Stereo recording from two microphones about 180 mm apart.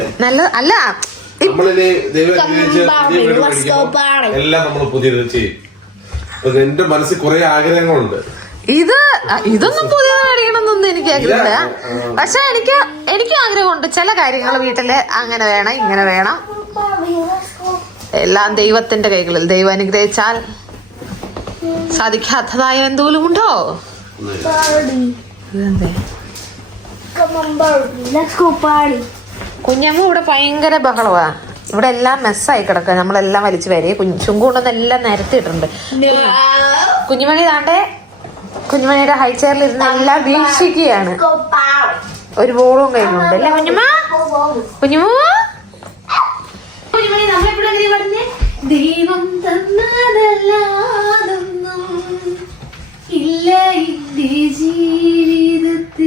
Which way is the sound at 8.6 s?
15° right (ahead or behind).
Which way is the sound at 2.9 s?
40° left (ahead or behind).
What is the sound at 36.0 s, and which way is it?
Child singing, 35° left (ahead or behind).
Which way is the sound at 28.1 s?
5° left (ahead or behind).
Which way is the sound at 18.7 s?
25° right (ahead or behind).